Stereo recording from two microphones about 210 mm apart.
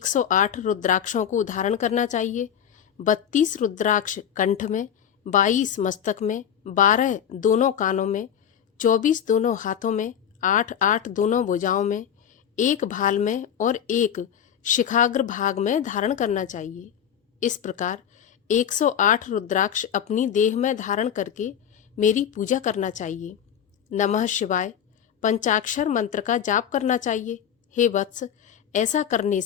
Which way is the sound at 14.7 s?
35° left (ahead or behind).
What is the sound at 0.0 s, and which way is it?
Speech, 35° left (ahead or behind).